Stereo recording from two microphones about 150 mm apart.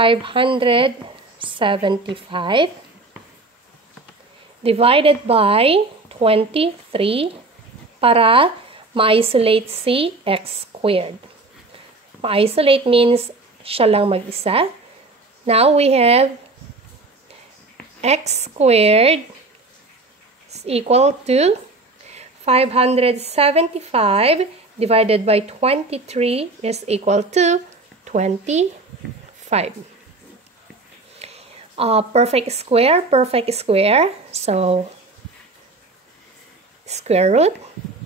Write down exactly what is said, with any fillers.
five hundred seventy-five divided by twenty-three para ma-isolate si x squared. Ma-isolate means siya lang mag-isa. Now we have x squared is equal to five hundred seventy-five divided by twenty-three is equal to twenty-five. Uh, perfect square, perfect square. So, square root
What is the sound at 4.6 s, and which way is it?
Speech, 40° right (ahead or behind).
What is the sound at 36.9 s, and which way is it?
A woman's voice, 45° right (ahead or behind).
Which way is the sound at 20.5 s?
45° right (ahead or behind).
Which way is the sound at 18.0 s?
45° right (ahead or behind).